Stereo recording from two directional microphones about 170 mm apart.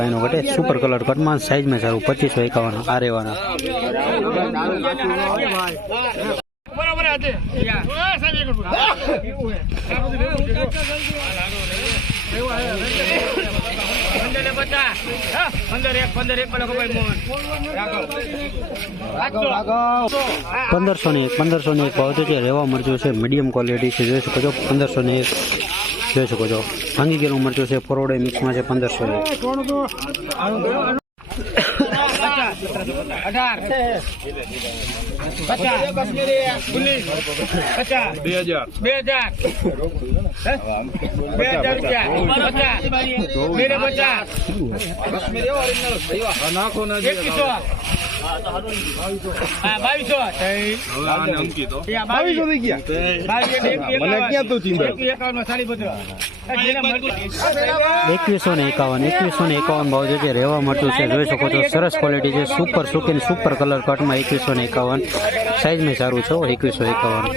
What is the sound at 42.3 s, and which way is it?
Speech, 70° left (ahead or behind).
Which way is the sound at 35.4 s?
25° left (ahead or behind).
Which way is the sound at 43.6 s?
10° left (ahead or behind).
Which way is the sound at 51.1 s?
15° right (ahead or behind).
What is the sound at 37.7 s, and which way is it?
Speech, centre (ahead or behind).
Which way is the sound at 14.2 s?
Centre (ahead or behind).